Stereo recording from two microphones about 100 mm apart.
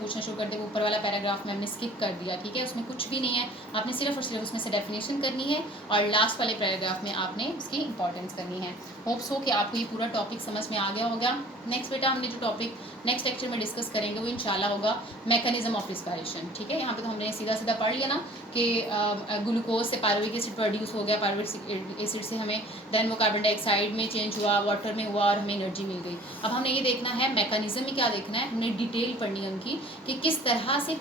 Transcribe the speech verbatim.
पूछना शुरू कर दे। ऊपर वाला पैराग्राफ में हमने स्किप कर दिया, ठीक है, उसमें कुछ भी नहीं है, आपने सिर्फ और सिर्फ उसमें से डेफिनेशन करनी है और लास्ट वाले पैराग्राफ में आपने उसकी इंपॉर्टेंस करनी है। होप्स हो कि आपको ये पूरा टॉपिक समझ में आ गया होगा। नेक्स्ट बेटा हमने जो टॉपिक नेक्स्ट लेक्चर में डिस्कस करेंगे वो इंशाल्लाह होगा मैकेनिज्म ऑफ रिस्पायरेशन, ठीक है। यहाँ पे तो हमने सीधा सीधा पढ़ लिया ना कि ग्लूकोज से पायरुविक एसिड प्रोड्यूस हो गया, पायरुविक एसिड से हमें देन वो कार्बन डाइऑक्साइड में चेंज हुआ, वाटर में हुआ और हमें एनर्जी मिल गई। अब हमने ये देखना है मैकेनिज्म में क्या देखना है, हमने डिटेल पढ़नी है उनकी कि किस तरह से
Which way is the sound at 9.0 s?
45° left (ahead or behind).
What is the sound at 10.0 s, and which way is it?
A woman's voice, 65° left (ahead or behind).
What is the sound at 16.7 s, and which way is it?
A woman's voice, 80° left.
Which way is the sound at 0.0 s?
60° left (ahead or behind).